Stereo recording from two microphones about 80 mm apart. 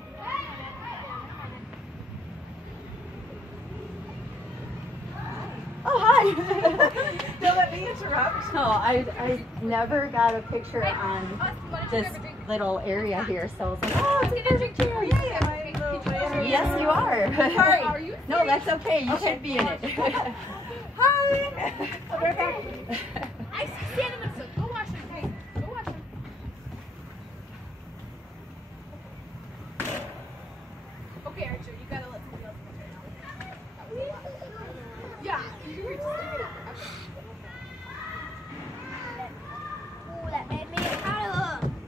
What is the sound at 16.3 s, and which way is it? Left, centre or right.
A woman's voice, centre.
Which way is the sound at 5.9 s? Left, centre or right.
Centre.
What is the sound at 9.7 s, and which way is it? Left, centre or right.
A woman's voice, right.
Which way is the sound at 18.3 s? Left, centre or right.
Centre.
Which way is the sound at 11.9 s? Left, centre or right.
Centre.